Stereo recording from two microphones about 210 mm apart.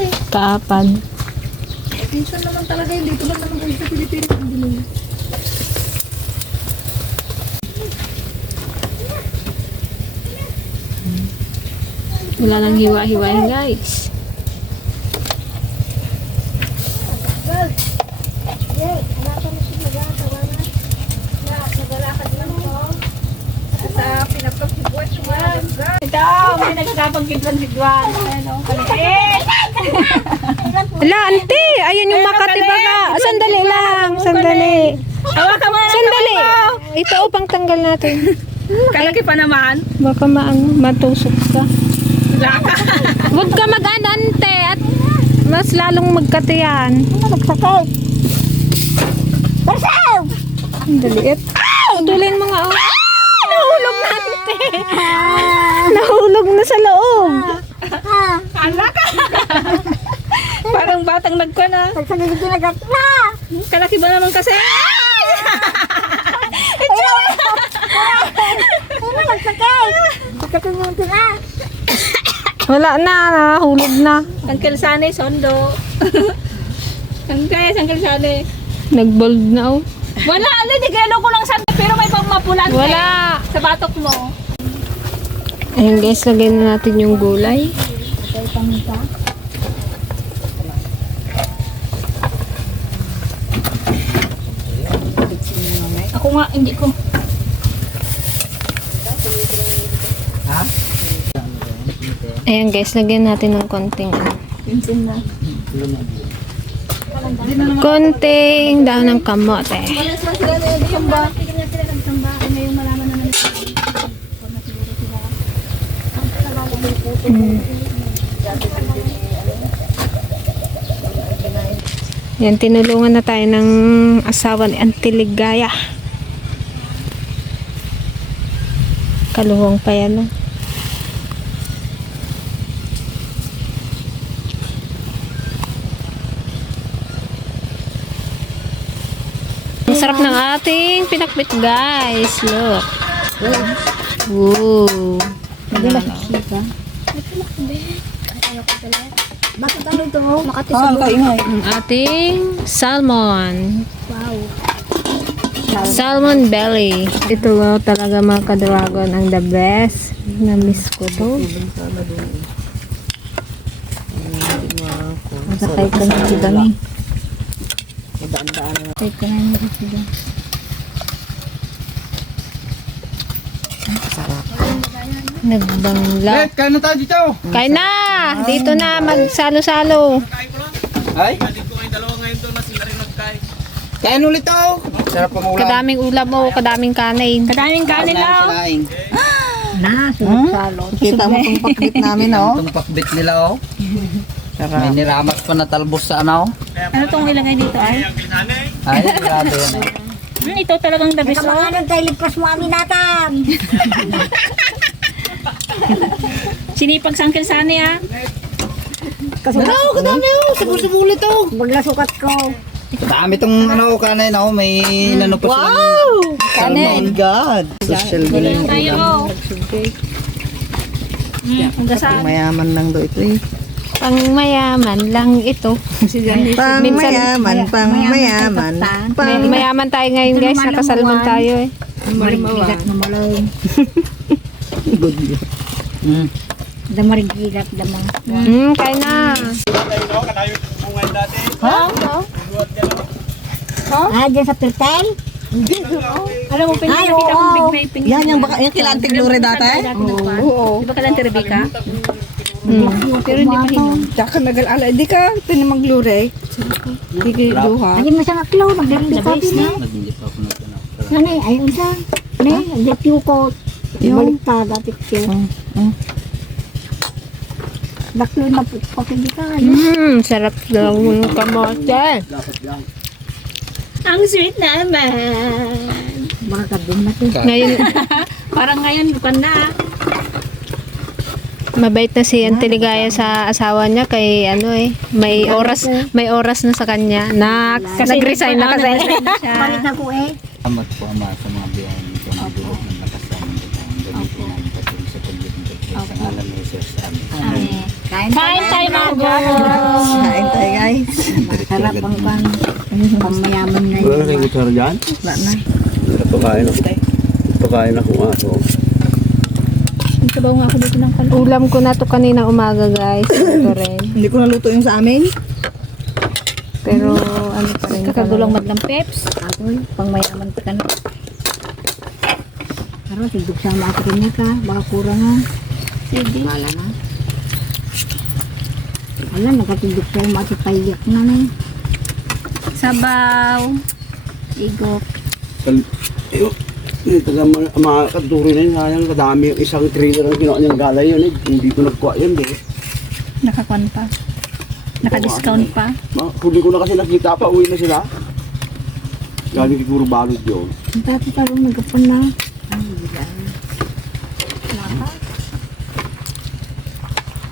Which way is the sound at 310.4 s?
45° left (ahead or behind).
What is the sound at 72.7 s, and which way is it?
Speech, 5° right (ahead or behind).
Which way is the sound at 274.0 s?
50° left (ahead or behind).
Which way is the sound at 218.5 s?
45° right (ahead or behind).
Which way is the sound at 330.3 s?
25° left (ahead or behind).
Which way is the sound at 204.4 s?
50° right (ahead or behind).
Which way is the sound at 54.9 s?
5° right (ahead or behind).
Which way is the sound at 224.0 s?
5° left (ahead or behind).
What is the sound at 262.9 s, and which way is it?
Speech, 35° left (ahead or behind).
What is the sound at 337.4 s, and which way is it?
Speech, 30° left (ahead or behind).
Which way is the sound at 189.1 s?
55° right (ahead or behind).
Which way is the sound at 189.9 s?
40° right (ahead or behind).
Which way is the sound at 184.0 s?
35° left (ahead or behind).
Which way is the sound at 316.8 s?
5° left (ahead or behind).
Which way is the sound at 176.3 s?
50° left (ahead or behind).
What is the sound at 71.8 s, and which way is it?
Cough, 50° left (ahead or behind).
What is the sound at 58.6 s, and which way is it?
Speech, 30° right (ahead or behind).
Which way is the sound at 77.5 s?
35° left (ahead or behind).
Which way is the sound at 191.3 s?
40° right (ahead or behind).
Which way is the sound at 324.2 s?
25° left (ahead or behind).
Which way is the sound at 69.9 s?
40° left (ahead or behind).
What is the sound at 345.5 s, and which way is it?
Speech, 40° right (ahead or behind).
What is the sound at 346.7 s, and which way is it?
Speech, 30° left (ahead or behind).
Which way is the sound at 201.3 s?
30° right (ahead or behind).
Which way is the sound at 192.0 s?
15° left (ahead or behind).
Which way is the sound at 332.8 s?
55° right (ahead or behind).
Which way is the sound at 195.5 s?
20° left (ahead or behind).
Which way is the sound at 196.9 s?
55° right (ahead or behind).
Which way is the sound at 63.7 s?
50° left (ahead or behind).